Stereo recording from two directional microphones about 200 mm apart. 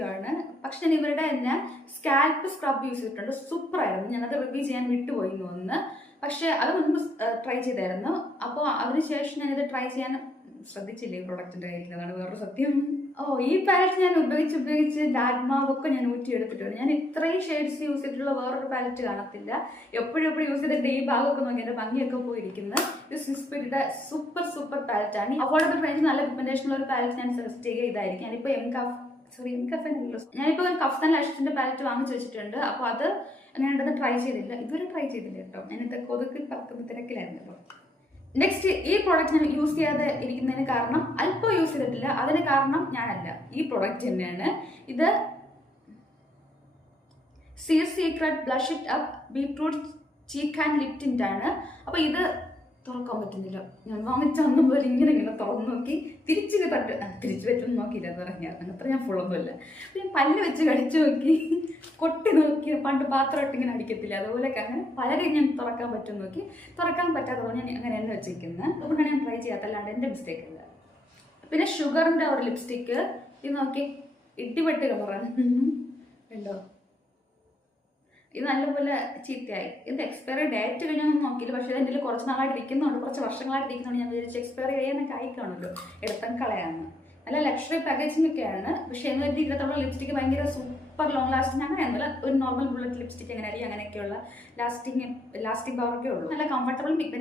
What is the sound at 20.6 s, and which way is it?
A woman's voice, 10° left (ahead or behind).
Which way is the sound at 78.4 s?
5° left (ahead or behind).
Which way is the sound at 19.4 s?
10° left (ahead or behind).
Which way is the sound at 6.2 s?
10° left (ahead or behind).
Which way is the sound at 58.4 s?
10° left (ahead or behind).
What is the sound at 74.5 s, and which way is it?
A woman's voice, 5° left (ahead or behind).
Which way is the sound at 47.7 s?
5° left (ahead or behind).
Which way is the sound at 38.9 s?
10° left (ahead or behind).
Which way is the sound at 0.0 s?
5° left (ahead or behind).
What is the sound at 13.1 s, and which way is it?
A woman's voice, 5° left (ahead or behind).